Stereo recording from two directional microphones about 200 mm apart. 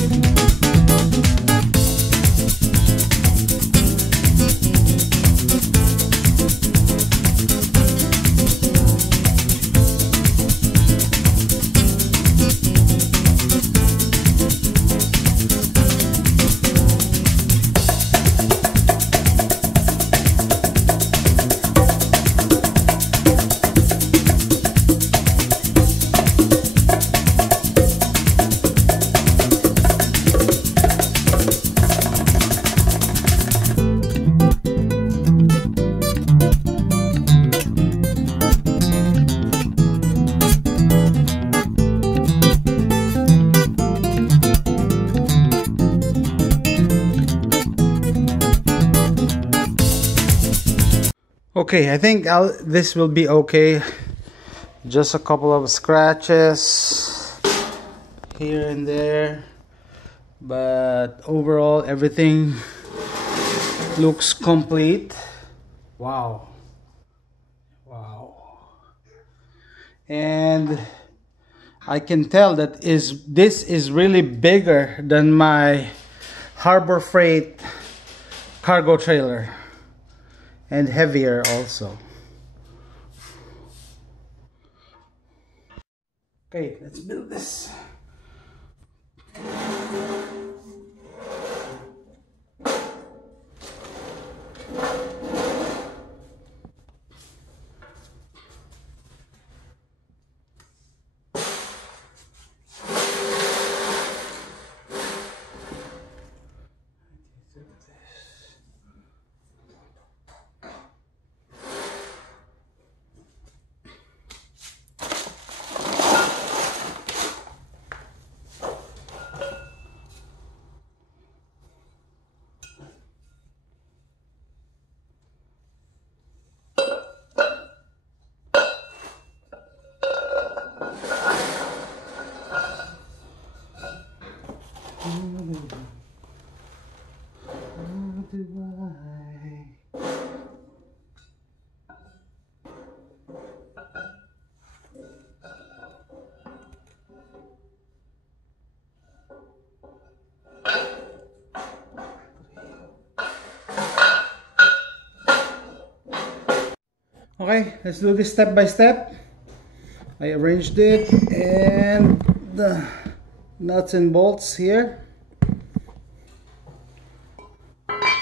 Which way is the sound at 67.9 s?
5° left (ahead or behind).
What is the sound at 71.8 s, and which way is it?
A man's voice, centre (ahead or behind).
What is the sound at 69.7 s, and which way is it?
Speech, 5° left (ahead or behind).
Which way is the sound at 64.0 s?
5° right (ahead or behind).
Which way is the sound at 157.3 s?
50° right (ahead or behind).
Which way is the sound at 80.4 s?
10° right (ahead or behind).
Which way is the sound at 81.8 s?
15° right (ahead or behind).